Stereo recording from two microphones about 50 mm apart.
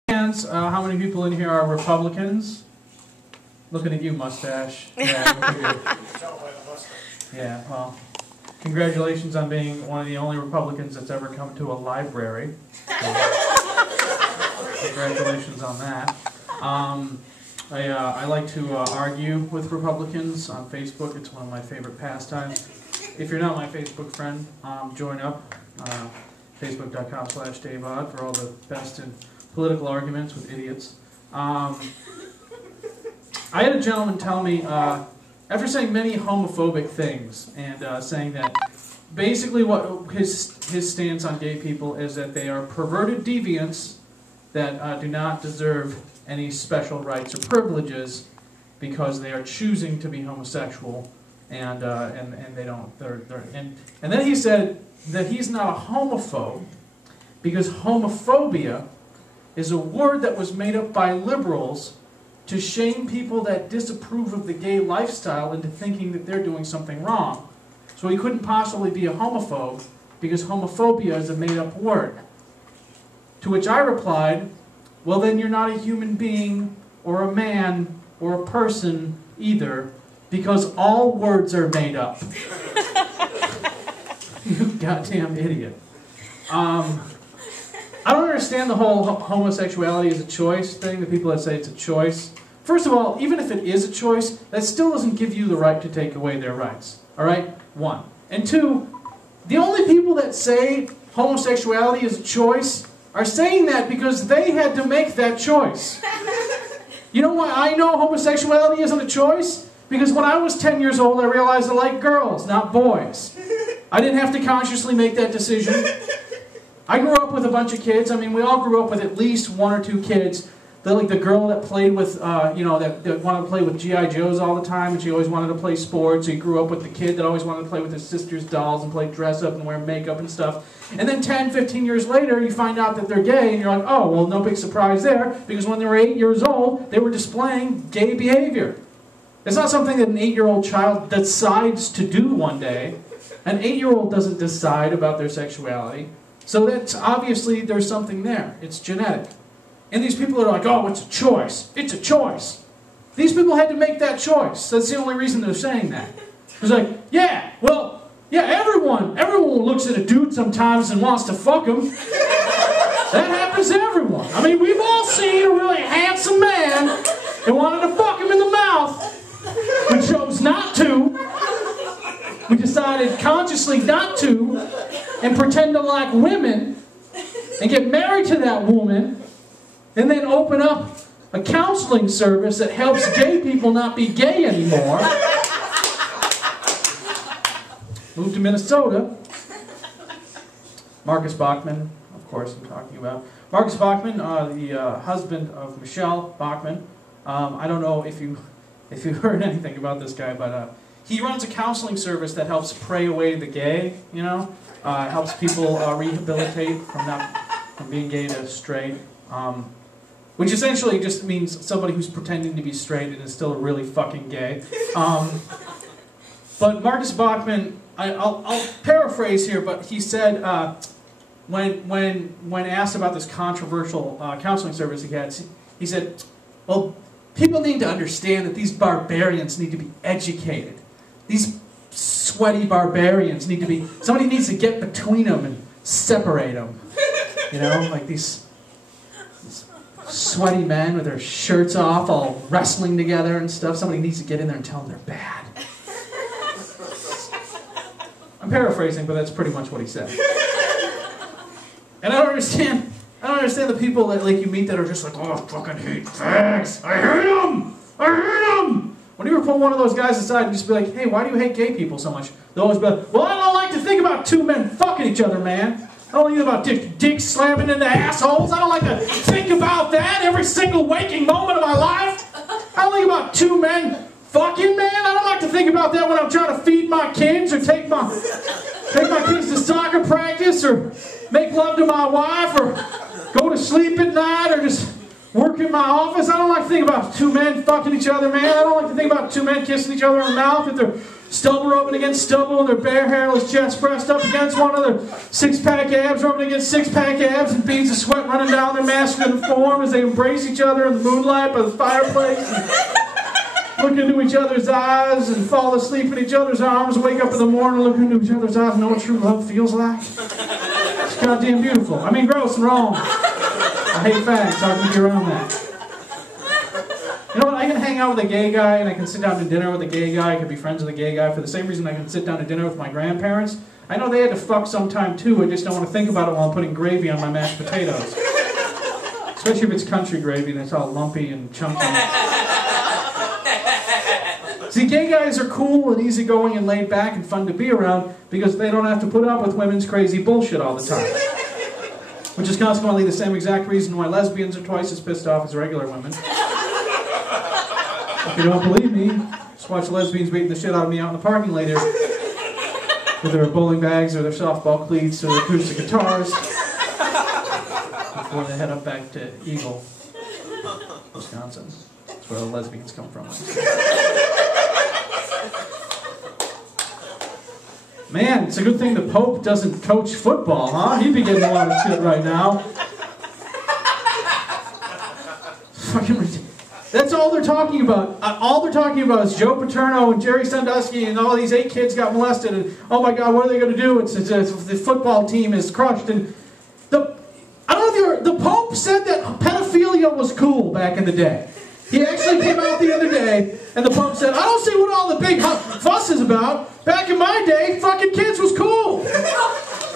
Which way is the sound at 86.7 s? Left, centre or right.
Right.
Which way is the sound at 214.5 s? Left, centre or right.
Right.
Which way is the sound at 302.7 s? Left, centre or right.
Right.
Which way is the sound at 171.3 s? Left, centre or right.
Right.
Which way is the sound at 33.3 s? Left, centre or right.
Centre.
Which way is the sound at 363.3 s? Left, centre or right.
Right.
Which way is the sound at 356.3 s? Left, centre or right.
Right.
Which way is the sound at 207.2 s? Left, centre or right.
Right.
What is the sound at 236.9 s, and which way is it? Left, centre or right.
Laughter, right.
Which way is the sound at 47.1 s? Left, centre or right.
Centre.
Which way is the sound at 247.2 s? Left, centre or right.
Right.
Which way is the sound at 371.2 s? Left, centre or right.
Right.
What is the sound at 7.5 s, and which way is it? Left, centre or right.
Speech, centre.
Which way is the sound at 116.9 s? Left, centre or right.
Centre.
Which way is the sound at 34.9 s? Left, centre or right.
Centre.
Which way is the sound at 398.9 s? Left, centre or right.
Right.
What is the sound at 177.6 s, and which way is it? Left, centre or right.
Speech, centre.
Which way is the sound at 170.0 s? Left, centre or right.
Centre.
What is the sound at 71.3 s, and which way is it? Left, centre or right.
Speech, left.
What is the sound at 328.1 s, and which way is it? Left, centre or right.
Chuckle, right.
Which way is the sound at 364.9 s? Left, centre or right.
Right.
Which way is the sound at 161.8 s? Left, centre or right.
Right.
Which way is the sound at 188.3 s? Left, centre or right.
Centre.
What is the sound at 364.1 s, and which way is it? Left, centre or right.
Snicker, right.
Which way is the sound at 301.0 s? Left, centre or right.
Centre.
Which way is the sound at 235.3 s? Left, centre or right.
Centre.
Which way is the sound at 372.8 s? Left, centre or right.
Right.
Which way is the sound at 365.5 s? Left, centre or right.
Right.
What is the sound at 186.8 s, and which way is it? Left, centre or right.
Clapping, right.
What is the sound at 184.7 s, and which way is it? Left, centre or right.
Speech, right.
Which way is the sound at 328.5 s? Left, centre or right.
Right.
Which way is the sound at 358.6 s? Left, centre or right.
Centre.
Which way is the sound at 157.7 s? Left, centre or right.
Centre.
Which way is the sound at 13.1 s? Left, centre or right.
Right.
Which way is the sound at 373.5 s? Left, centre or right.
Right.